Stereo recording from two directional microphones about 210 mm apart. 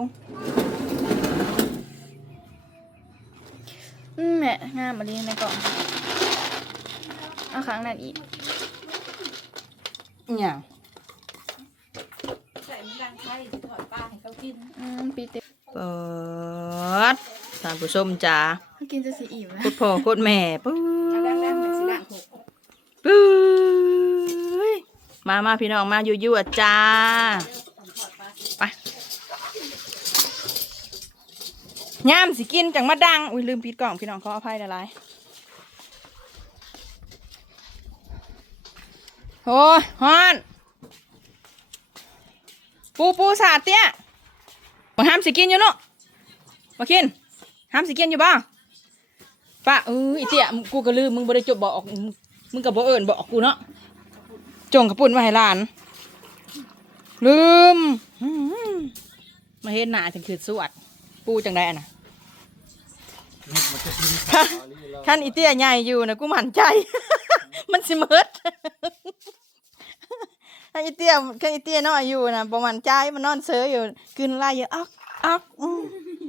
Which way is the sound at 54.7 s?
15° right (ahead or behind).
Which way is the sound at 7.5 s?
Centre (ahead or behind).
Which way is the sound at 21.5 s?
5° right (ahead or behind).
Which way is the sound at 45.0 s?
5° right (ahead or behind).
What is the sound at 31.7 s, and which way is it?
Speech, 5° right (ahead or behind).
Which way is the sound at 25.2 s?
5° right (ahead or behind).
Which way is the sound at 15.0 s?
Centre (ahead or behind).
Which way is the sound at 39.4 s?
20° right (ahead or behind).